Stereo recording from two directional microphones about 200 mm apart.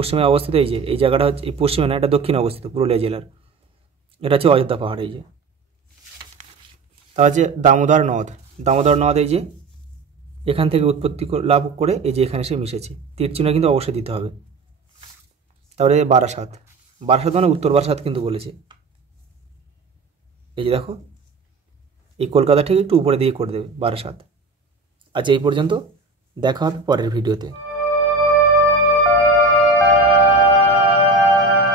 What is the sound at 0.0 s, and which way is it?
Speech, 30° right (ahead or behind).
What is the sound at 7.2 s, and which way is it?
Speech, 40° right (ahead or behind).